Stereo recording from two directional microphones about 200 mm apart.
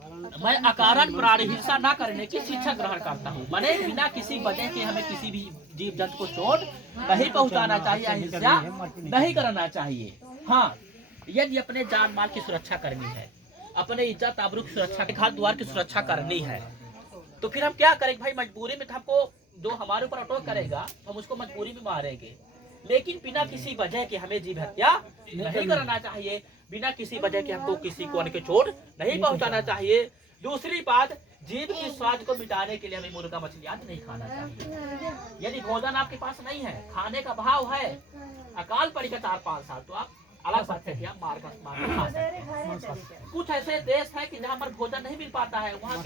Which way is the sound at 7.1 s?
15° right (ahead or behind).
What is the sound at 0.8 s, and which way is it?
Speech, 10° right (ahead or behind).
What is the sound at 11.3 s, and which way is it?
Speech, 55° right (ahead or behind).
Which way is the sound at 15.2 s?
30° right (ahead or behind).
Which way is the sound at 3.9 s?
10° right (ahead or behind).